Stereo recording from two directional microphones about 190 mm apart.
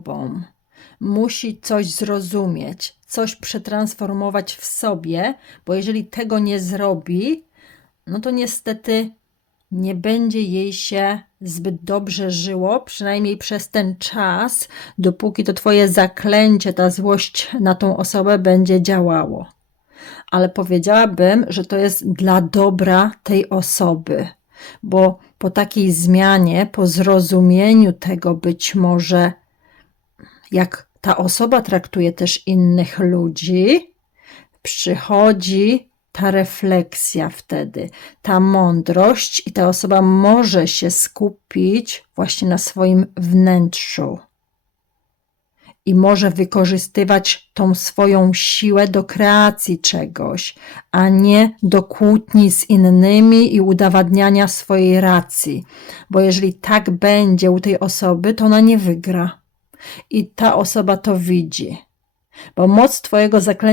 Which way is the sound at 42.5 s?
50° left (ahead or behind).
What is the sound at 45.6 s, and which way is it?
Speech, 45° left (ahead or behind).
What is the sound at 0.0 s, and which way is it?
Speech, 50° left (ahead or behind).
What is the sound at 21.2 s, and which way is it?
Speech, 45° left (ahead or behind).